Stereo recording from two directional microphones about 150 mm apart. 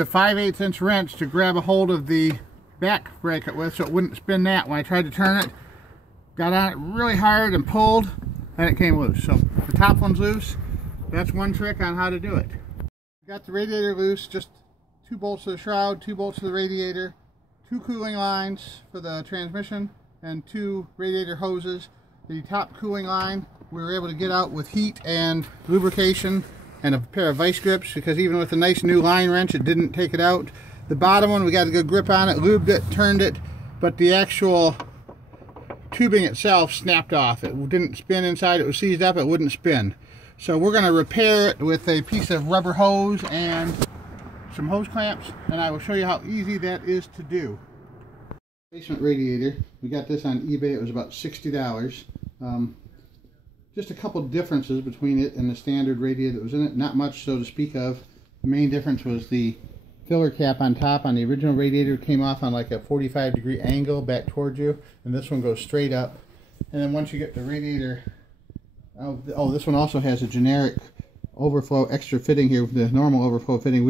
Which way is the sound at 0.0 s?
5° right (ahead or behind).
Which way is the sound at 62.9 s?
15° left (ahead or behind).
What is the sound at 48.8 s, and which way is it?
Speech, 20° left (ahead or behind).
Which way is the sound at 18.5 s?
25° right (ahead or behind).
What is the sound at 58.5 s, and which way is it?
Speech, 5° left (ahead or behind).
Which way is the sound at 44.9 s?
35° right (ahead or behind).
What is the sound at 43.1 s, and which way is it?
Speech, 20° right (ahead or behind).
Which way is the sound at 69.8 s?
30° left (ahead or behind).